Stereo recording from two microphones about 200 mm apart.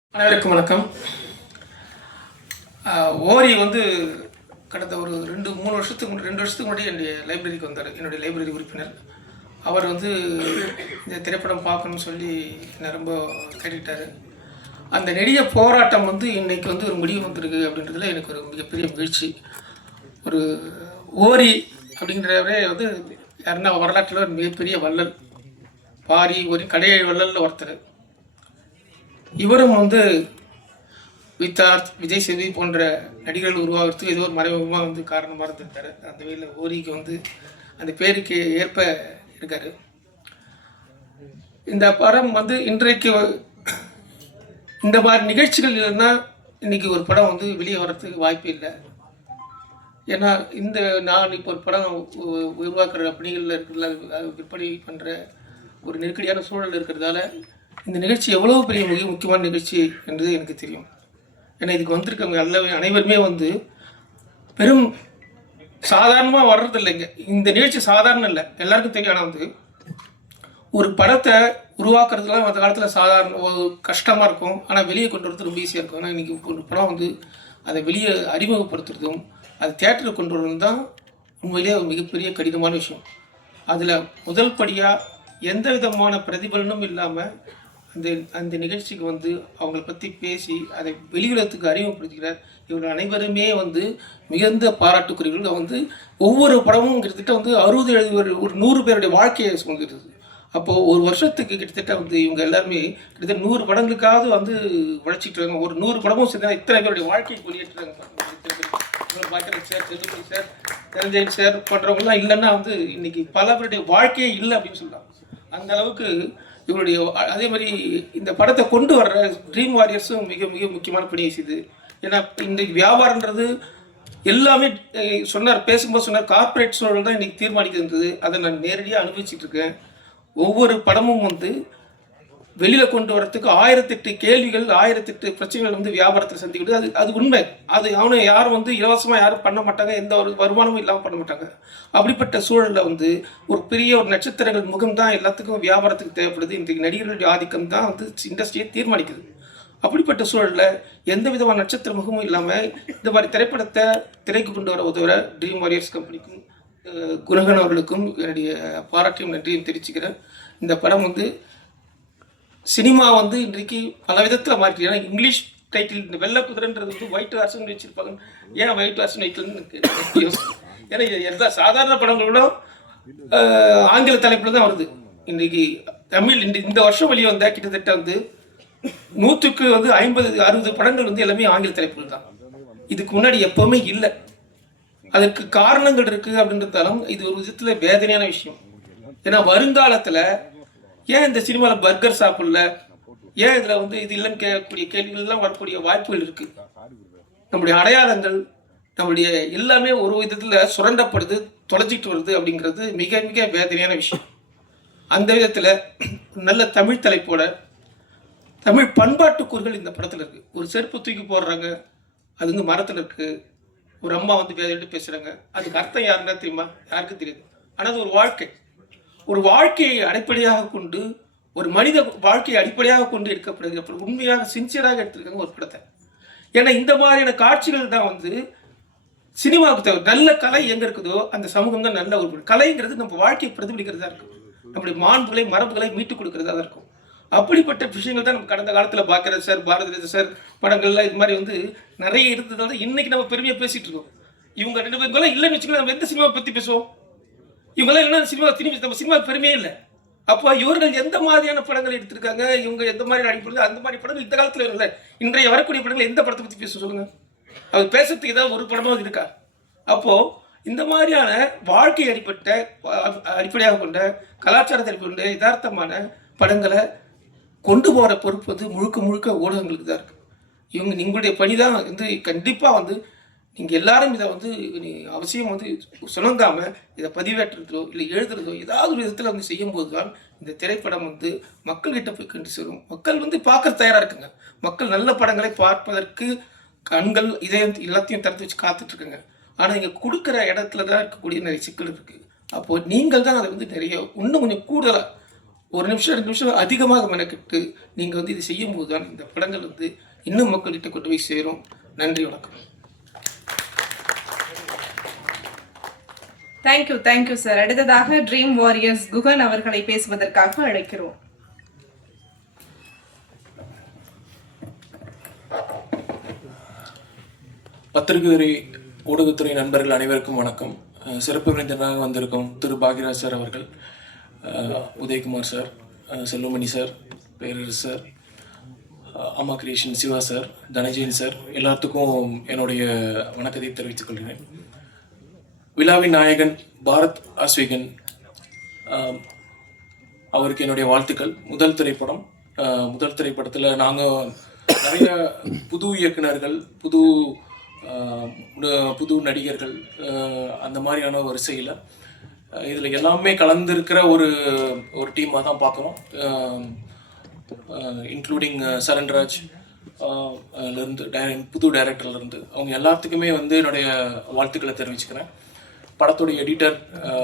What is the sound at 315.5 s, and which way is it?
Dog, 60° left (ahead or behind).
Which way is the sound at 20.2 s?
60° left (ahead or behind).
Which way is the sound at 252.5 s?
60° left (ahead or behind).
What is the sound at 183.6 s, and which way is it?
A man's voice, 60° left (ahead or behind).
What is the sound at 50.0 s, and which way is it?
A man's voice, 60° left (ahead or behind).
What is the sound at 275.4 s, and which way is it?
Speech, 60° left (ahead or behind).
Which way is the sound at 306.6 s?
55° left (ahead or behind).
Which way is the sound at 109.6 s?
65° left (ahead or behind).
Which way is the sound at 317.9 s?
60° left (ahead or behind).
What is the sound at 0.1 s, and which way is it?
A man's voice, 55° left (ahead or behind).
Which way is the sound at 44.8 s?
60° left (ahead or behind).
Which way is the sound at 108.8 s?
65° left (ahead or behind).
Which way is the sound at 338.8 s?
60° left (ahead or behind).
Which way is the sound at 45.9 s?
60° left (ahead or behind).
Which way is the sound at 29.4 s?
60° left (ahead or behind).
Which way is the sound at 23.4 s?
60° left (ahead or behind).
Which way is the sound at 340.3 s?
60° left (ahead or behind).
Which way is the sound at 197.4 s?
60° left (ahead or behind).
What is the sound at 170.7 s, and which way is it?
Speech, 60° left (ahead or behind).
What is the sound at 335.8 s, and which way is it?
Speech, 60° left (ahead or behind).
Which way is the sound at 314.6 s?
60° left (ahead or behind).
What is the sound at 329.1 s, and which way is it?
Speech, 60° left (ahead or behind).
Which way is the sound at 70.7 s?
60° left (ahead or behind).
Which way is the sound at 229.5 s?
60° left (ahead or behind).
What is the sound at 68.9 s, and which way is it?
Speech, 60° left (ahead or behind).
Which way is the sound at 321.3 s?
60° left (ahead or behind).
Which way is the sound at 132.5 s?
60° left (ahead or behind).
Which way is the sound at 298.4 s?
60° left (ahead or behind).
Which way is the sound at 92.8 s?
60° left (ahead or behind).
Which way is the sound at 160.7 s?
60° left (ahead or behind).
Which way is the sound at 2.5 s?
60° left (ahead or behind).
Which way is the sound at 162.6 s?
60° left (ahead or behind).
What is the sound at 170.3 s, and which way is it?
Speech, 20° right (ahead or behind).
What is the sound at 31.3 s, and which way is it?
Speech, 60° left (ahead or behind).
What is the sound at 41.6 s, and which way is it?
Speech, 60° left (ahead or behind).